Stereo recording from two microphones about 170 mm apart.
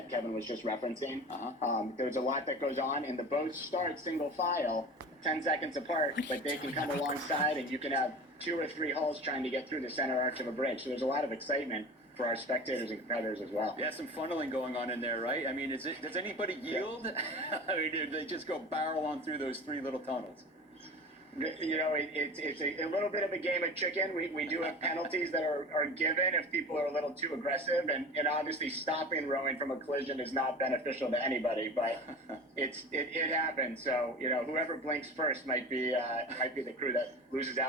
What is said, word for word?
Kevin was just referencing. Uh-huh. Um, there's a lot that goes on, and the boats start single file, ten seconds apart, but they can come alongside, and you can have two or three hulls trying to get through the center arc of a bridge. So there's a lot of excitement for our spectators and competitors as well. Yeah, some funneling going on in there, right? I mean, is it, does anybody yield? Yeah. I mean, do they just go barrel on through those three little tunnels? You know, it, it, it's a, a little bit of a game of chicken. We, we do have penalties that are, are given if people are a little too aggressive, and, and obviously stopping rowing from a collision is not beneficial to anybody, but it's it, it happens. So, you know, whoever blinks first might be uh, might be the crew that loses out.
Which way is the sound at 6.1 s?
55° left (ahead or behind).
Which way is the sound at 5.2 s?
40° left (ahead or behind).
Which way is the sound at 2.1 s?
45° left (ahead or behind).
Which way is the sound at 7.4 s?
35° left (ahead or behind).